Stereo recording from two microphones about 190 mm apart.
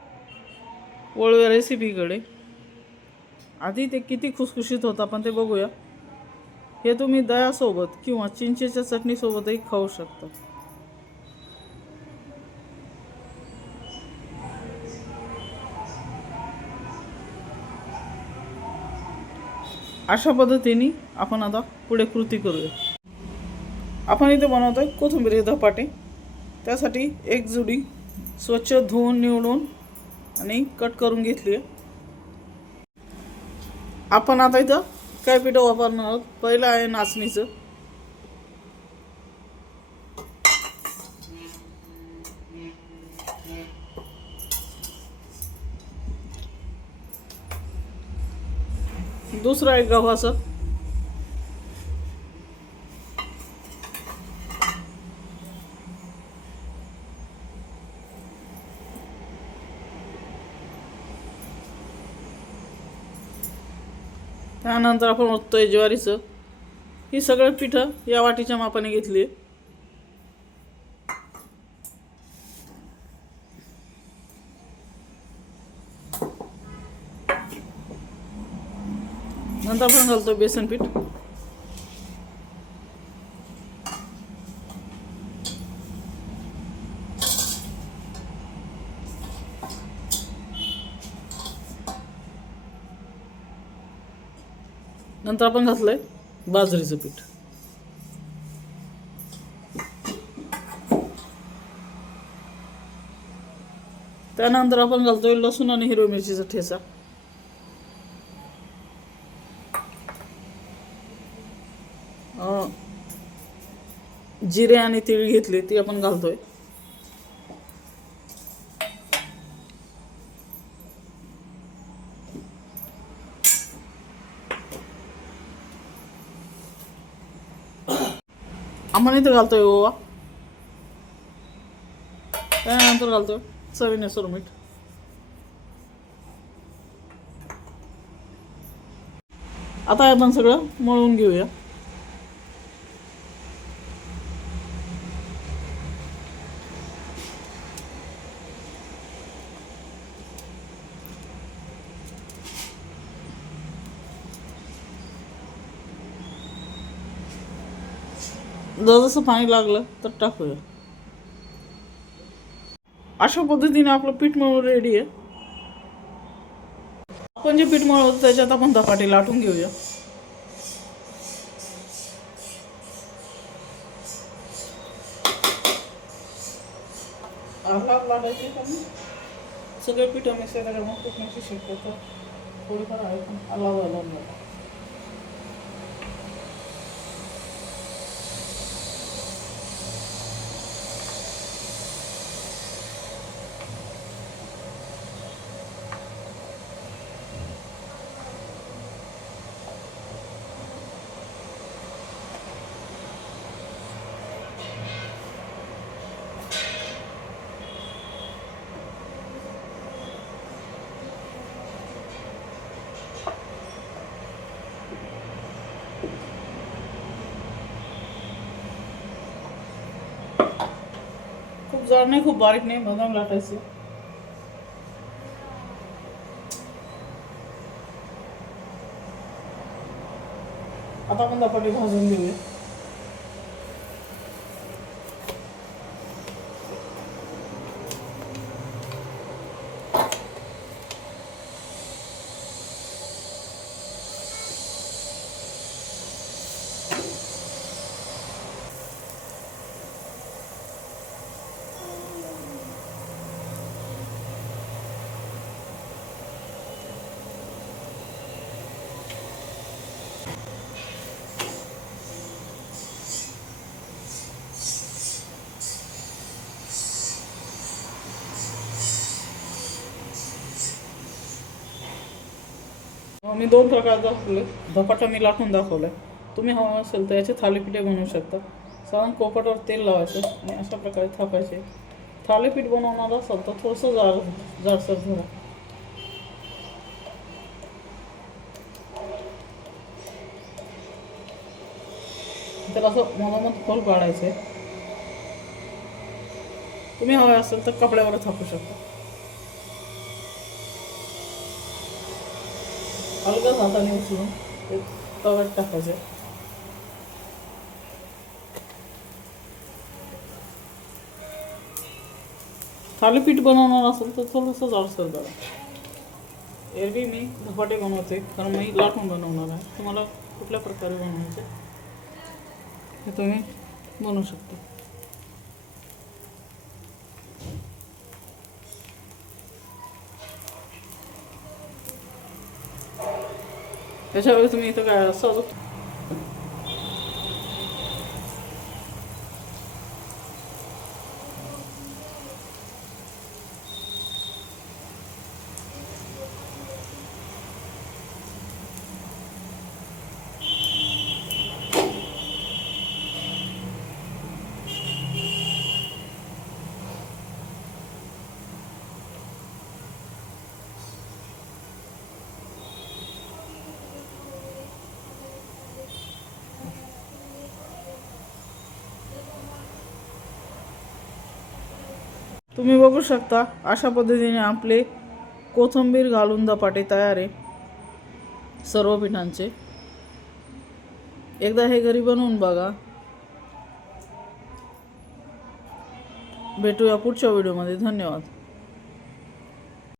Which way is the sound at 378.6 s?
15° left (ahead or behind).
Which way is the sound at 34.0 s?
15° left (ahead or behind).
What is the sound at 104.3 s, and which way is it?
A man's voice, 15° left (ahead or behind).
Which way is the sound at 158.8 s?
35° left (ahead or behind).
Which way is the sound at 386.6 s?
15° left (ahead or behind).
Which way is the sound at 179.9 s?
60° left (ahead or behind).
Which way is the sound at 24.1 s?
5° left (ahead or behind).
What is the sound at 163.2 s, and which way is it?
A man's voice, 10° left (ahead or behind).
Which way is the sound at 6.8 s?
15° left (ahead or behind).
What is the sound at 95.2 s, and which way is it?
A man's voice, 10° left (ahead or behind).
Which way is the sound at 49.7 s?
15° left (ahead or behind).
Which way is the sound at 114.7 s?
15° left (ahead or behind).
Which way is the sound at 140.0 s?
30° left (ahead or behind).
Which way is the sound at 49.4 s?
25° left (ahead or behind).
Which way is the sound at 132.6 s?
20° left (ahead or behind).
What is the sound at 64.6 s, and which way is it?
Speech, 15° left (ahead or behind).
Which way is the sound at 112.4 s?
15° left (ahead or behind).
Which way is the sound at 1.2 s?
5° left (ahead or behind).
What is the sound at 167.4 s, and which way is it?
Speech, 60° left (ahead or behind).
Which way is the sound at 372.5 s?
10° left (ahead or behind).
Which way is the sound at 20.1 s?
10° left (ahead or behind).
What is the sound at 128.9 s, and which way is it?
Speech, 15° left (ahead or behind).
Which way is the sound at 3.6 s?
10° left (ahead or behind).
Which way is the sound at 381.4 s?
15° left (ahead or behind).